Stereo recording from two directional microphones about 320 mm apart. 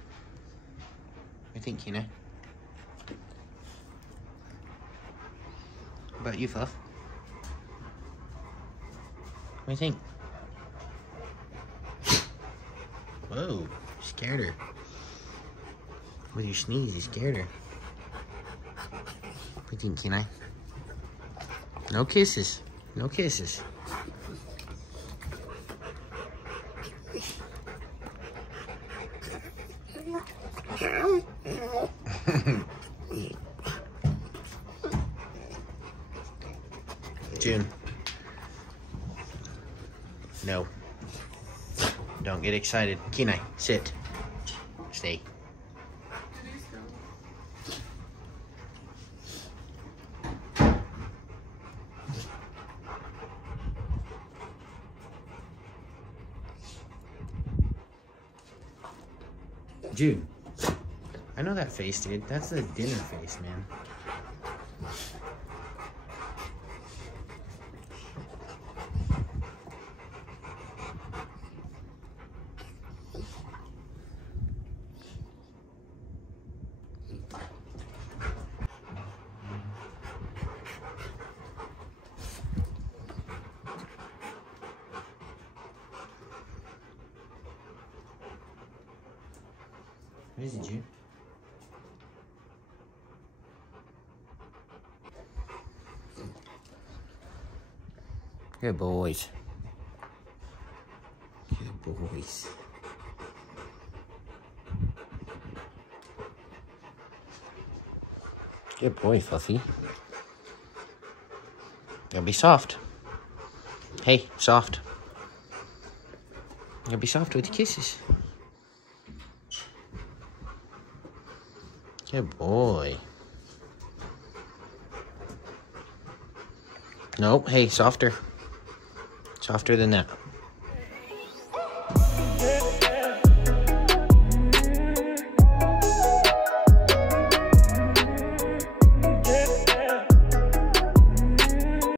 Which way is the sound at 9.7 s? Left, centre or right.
Centre.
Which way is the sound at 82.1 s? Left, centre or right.
Centre.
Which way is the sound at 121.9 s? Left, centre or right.
Centre.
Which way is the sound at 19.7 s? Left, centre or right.
Centre.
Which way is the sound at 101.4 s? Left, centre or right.
Centre.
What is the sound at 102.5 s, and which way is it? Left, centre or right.
Pant, centre.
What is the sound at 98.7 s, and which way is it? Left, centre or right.
Speech, centre.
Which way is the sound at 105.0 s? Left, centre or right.
Centre.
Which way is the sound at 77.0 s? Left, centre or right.
Centre.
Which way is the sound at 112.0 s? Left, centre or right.
Left.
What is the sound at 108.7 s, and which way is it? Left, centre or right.
Speech, left.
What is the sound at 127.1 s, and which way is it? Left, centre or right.
Speech, centre.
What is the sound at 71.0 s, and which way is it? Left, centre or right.
Dog, centre.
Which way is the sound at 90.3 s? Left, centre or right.
Centre.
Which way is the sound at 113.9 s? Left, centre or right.
Centre.